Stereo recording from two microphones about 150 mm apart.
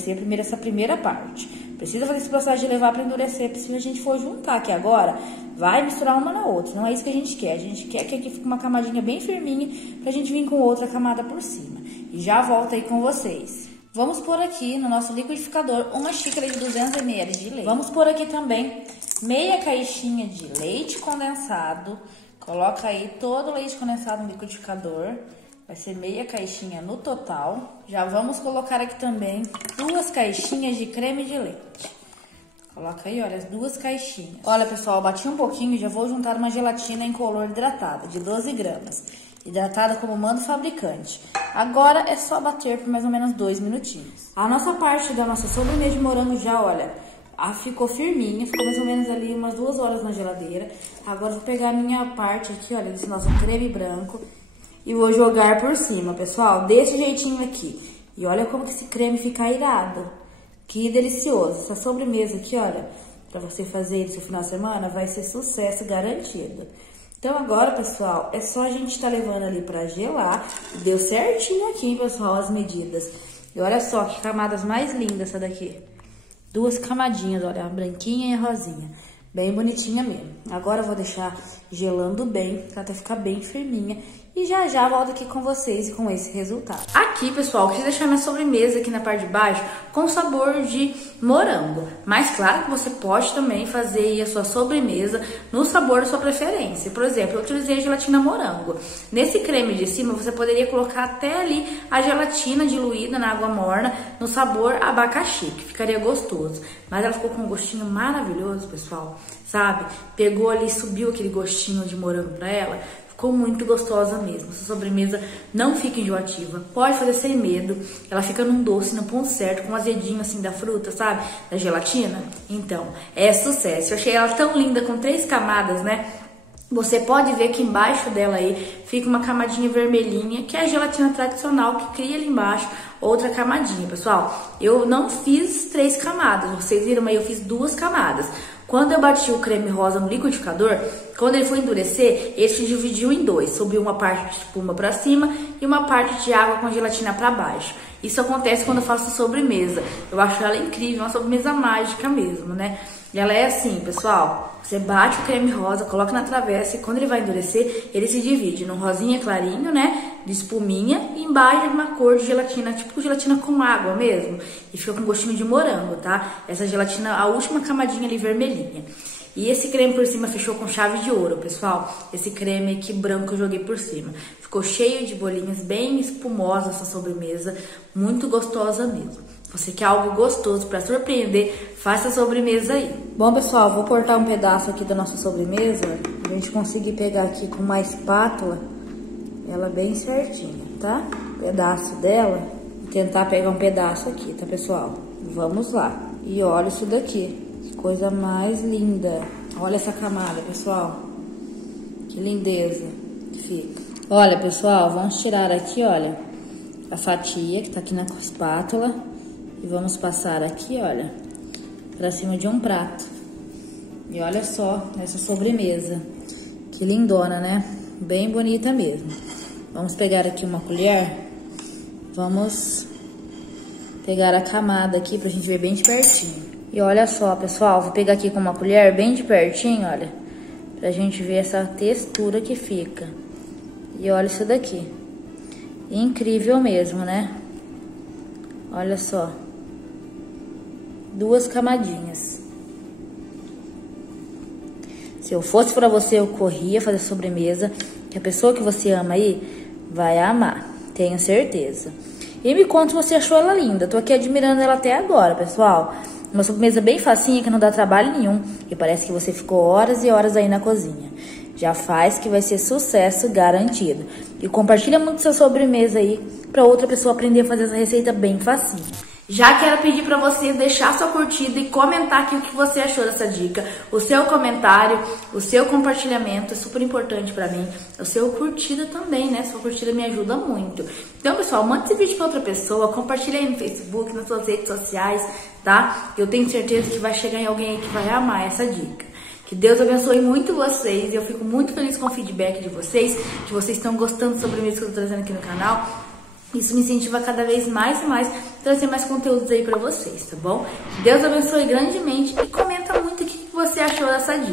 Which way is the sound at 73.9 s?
Centre (ahead or behind).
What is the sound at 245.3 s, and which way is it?
A woman's voice, 5° left (ahead or behind).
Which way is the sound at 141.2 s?
10° right (ahead or behind).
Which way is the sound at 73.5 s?
20° left (ahead or behind).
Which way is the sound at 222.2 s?
25° left (ahead or behind).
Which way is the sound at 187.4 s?
25° left (ahead or behind).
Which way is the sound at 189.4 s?
25° left (ahead or behind).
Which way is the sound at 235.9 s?
5° left (ahead or behind).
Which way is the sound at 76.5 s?
10° left (ahead or behind).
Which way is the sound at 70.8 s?
40° left (ahead or behind).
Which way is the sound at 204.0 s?
35° left (ahead or behind).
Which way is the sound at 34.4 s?
35° left (ahead or behind).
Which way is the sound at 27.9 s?
55° left (ahead or behind).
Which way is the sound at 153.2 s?
10° right (ahead or behind).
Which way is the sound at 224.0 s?
30° left (ahead or behind).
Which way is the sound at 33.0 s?
55° left (ahead or behind).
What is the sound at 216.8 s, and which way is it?
A woman's voice, 20° left (ahead or behind).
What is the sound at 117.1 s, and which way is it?
A woman's voice, 10° right (ahead or behind).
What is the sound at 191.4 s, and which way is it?
A woman's voice, 30° left (ahead or behind).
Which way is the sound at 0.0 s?
40° left (ahead or behind).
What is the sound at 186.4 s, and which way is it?
A woman's voice, 25° left (ahead or behind).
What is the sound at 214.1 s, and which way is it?
A woman's voice, 45° left (ahead or behind).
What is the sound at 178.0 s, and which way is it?
A woman's voice, 5° right (ahead or behind).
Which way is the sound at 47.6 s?
40° left (ahead or behind).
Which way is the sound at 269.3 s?
10° right (ahead or behind).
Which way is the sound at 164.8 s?
10° right (ahead or behind).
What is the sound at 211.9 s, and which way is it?
A woman's voice, 40° left (ahead or behind).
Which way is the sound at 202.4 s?
35° left (ahead or behind).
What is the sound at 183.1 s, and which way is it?
A woman's voice, 35° left (ahead or behind).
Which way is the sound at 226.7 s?
Centre (ahead or behind).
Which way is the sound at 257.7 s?
Centre (ahead or behind).